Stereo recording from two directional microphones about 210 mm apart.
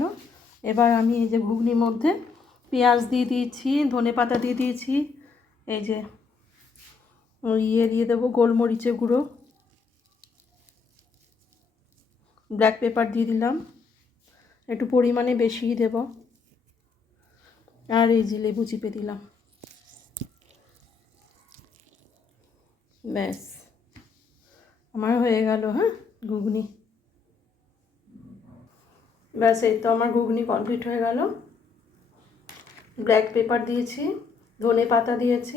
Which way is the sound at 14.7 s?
10° left (ahead or behind).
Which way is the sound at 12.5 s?
10° left (ahead or behind).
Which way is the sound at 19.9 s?
40° right (ahead or behind).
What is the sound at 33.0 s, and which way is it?
A woman's voice, 15° left (ahead or behind).